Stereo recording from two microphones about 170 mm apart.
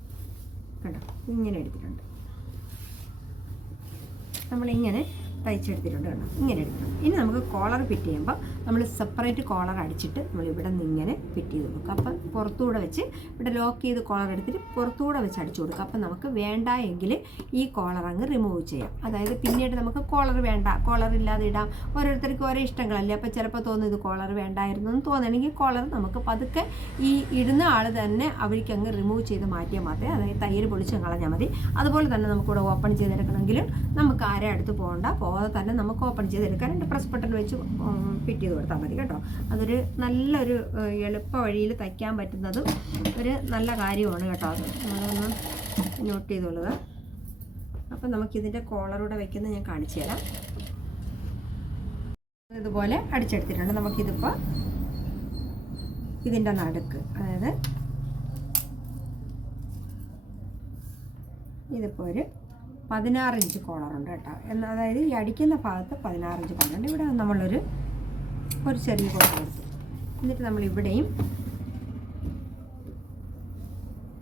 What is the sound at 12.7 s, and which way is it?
Speech, 10° right (ahead or behind).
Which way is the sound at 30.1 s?
15° right (ahead or behind).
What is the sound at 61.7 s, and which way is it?
A woman's voice, 10° right (ahead or behind).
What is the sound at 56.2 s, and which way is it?
A woman's voice, 15° right (ahead or behind).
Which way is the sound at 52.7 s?
5° right (ahead or behind).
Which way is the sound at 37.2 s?
10° right (ahead or behind).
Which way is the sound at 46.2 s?
5° right (ahead or behind).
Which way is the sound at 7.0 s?
10° right (ahead or behind).